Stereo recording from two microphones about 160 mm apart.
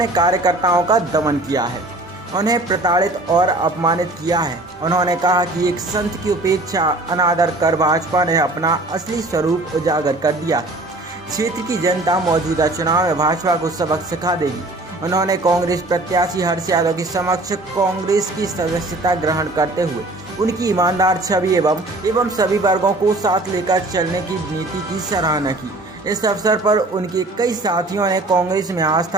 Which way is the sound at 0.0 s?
25° right (ahead or behind).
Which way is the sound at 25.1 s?
25° right (ahead or behind).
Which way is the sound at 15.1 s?
20° right (ahead or behind).